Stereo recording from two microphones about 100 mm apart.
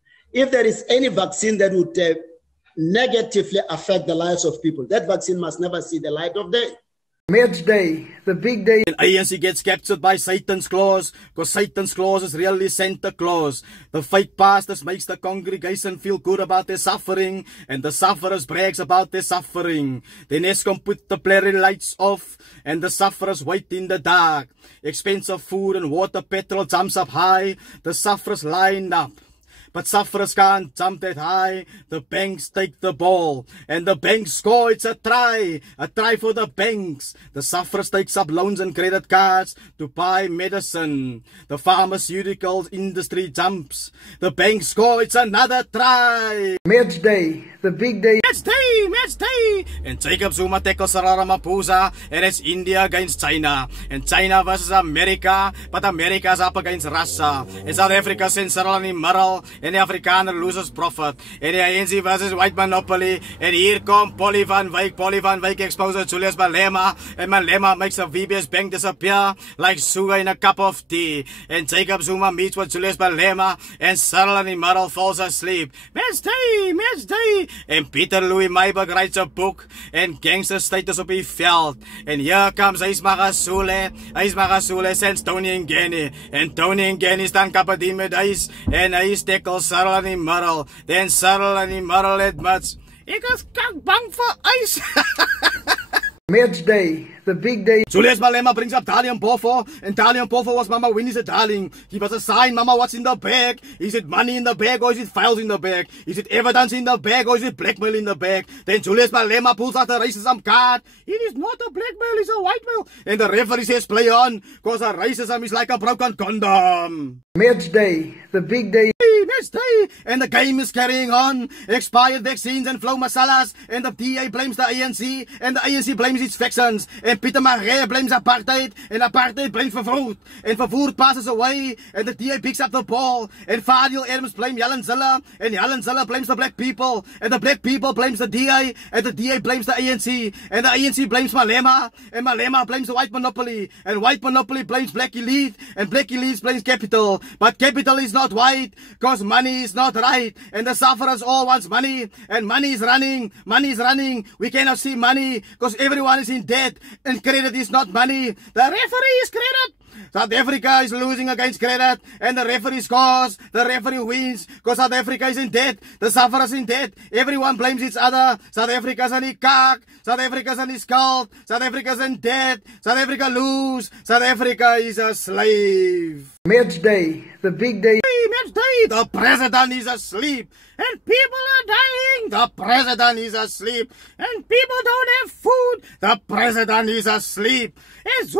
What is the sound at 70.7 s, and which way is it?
Speech, centre (ahead or behind).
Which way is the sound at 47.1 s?
25° right (ahead or behind).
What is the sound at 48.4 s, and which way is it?
A man's voice, 5° right (ahead or behind).